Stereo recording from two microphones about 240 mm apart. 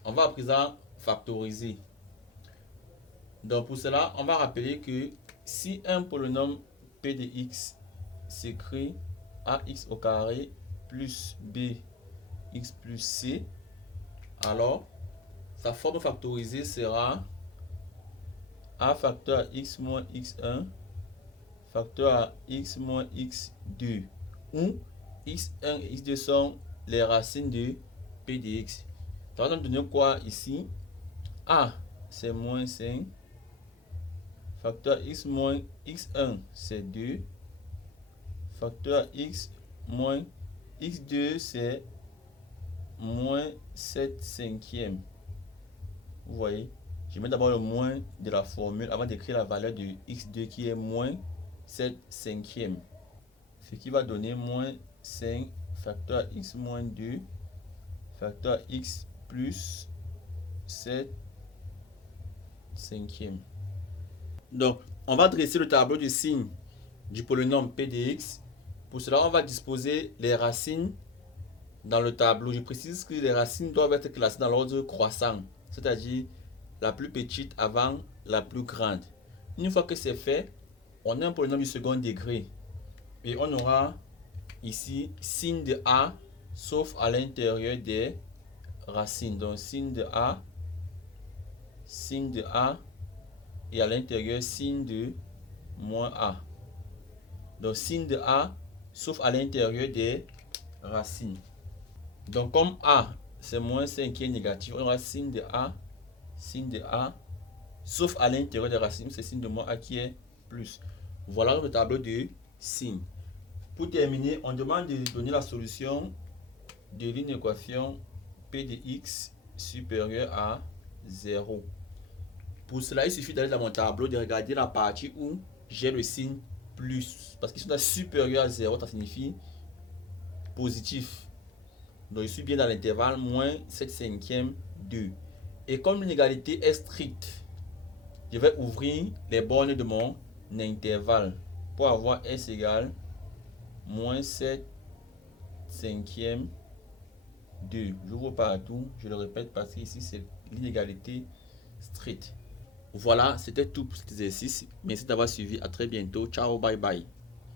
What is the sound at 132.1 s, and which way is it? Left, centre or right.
Speech, left.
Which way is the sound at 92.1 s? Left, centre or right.
Left.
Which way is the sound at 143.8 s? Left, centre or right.
Left.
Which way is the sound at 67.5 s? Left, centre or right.
Left.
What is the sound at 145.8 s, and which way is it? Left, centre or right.
A man's voice, left.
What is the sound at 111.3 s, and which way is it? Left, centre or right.
Speech, left.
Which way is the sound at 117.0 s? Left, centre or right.
Left.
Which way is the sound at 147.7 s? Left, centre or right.
Left.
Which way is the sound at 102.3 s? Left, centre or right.
Left.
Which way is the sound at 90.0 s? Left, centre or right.
Left.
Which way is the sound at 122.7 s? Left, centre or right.
Left.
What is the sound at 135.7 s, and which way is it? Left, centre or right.
A man's voice, left.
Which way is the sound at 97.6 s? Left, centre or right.
Left.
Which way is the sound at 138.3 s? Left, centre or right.
Left.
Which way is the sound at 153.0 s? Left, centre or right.
Left.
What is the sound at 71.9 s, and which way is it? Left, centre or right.
Speech, left.